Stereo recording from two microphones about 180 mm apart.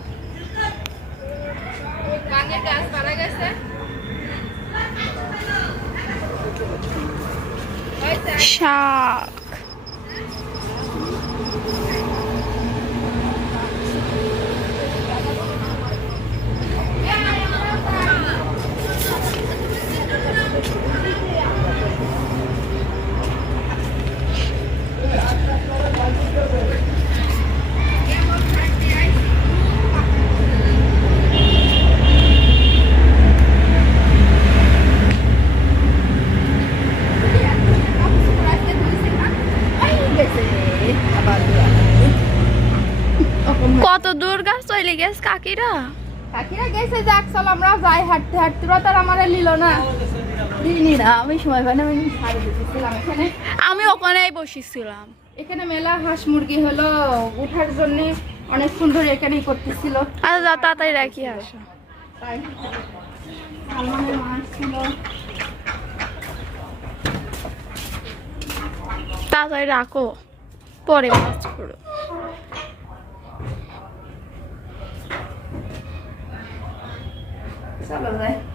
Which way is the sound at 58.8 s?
5° left (ahead or behind).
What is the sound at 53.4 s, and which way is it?
A woman's voice, centre (ahead or behind).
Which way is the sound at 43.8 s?
10° left (ahead or behind).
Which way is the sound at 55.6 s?
25° left (ahead or behind).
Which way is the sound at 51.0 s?
30° left (ahead or behind).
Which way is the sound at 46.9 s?
20° left (ahead or behind).